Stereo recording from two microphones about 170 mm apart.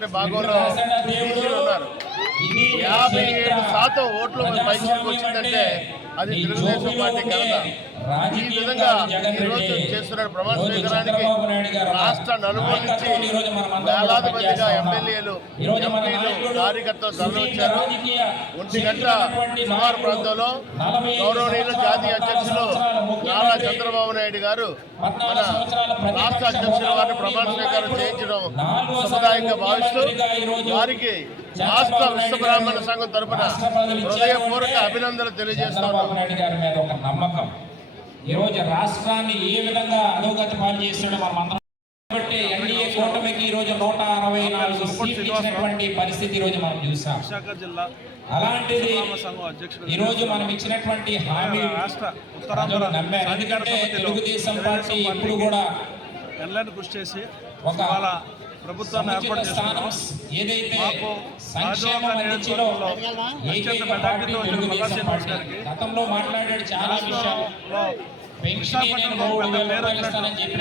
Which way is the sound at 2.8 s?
15° right (ahead or behind).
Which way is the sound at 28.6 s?
35° right (ahead or behind).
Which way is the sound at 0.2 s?
15° right (ahead or behind).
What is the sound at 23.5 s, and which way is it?
A man's voice, 15° right (ahead or behind).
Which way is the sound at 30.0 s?
35° right (ahead or behind).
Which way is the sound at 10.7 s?
15° right (ahead or behind).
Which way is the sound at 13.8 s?
15° right (ahead or behind).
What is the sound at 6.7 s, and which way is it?
A man's voice, 15° right (ahead or behind).